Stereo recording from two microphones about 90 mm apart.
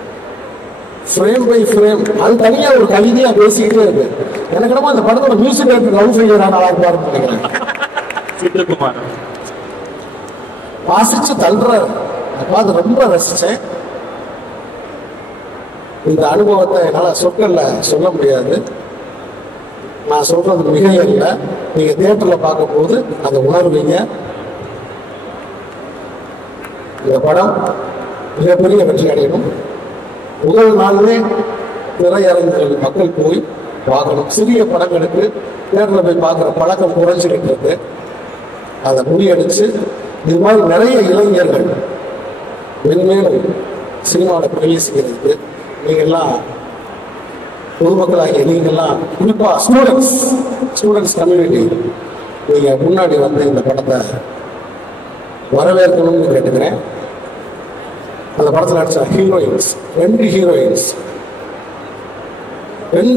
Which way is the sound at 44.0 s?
20° right (ahead or behind).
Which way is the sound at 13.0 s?
20° right (ahead or behind).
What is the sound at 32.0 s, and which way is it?
A man's voice, 20° right (ahead or behind).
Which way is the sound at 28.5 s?
20° right (ahead or behind).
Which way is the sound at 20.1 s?
20° right (ahead or behind).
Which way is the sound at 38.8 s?
20° right (ahead or behind).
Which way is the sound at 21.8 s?
20° right (ahead or behind).